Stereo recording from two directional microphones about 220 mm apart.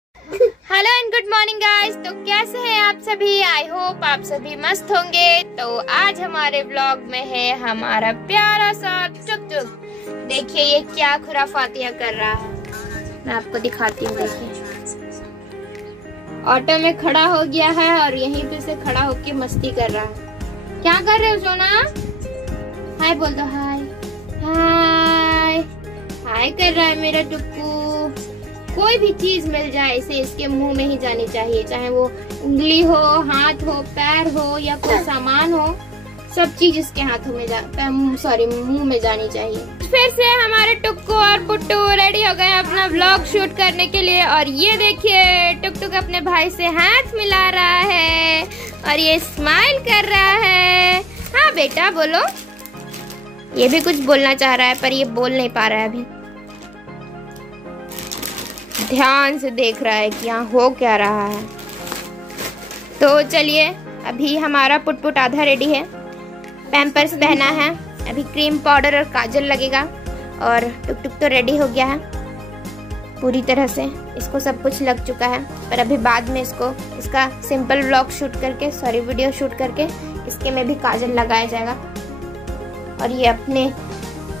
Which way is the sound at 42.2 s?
5° right (ahead or behind).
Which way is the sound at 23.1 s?
20° right (ahead or behind).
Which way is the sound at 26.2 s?
25° right (ahead or behind).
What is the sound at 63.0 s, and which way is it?
Speech, centre (ahead or behind).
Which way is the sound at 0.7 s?
Centre (ahead or behind).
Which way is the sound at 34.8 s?
25° right (ahead or behind).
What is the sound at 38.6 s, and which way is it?
A child's voice, 20° right (ahead or behind).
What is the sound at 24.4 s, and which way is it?
Child singing, 25° right (ahead or behind).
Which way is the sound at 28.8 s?
30° right (ahead or behind).